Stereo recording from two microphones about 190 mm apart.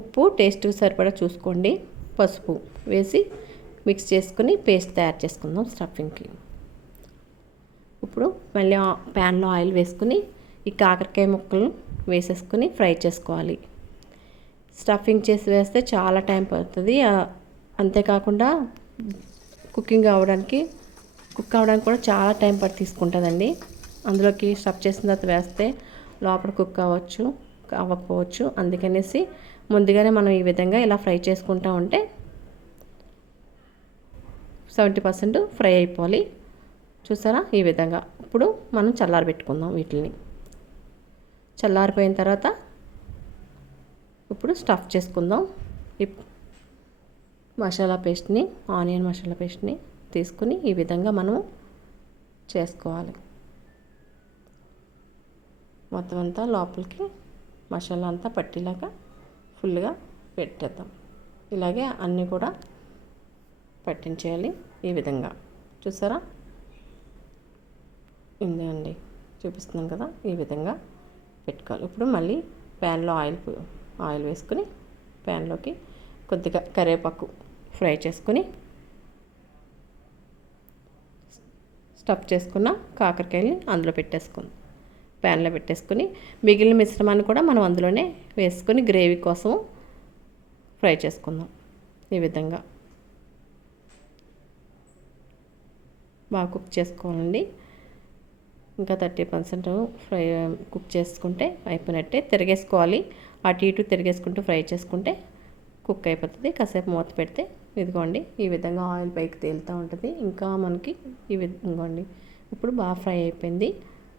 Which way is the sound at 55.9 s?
20° right (ahead or behind).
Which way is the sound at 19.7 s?
35° right (ahead or behind).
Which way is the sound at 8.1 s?
30° right (ahead or behind).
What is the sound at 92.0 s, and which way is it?
A woman's voice, 30° right (ahead or behind).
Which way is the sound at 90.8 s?
30° right (ahead or behind).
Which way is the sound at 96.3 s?
30° right (ahead or behind).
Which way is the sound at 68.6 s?
20° right (ahead or behind).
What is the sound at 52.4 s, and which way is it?
Speech, 25° right (ahead or behind).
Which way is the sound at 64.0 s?
25° right (ahead or behind).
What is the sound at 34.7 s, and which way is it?
Speech, 30° right (ahead or behind).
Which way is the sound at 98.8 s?
30° right (ahead or behind).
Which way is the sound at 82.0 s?
25° right (ahead or behind).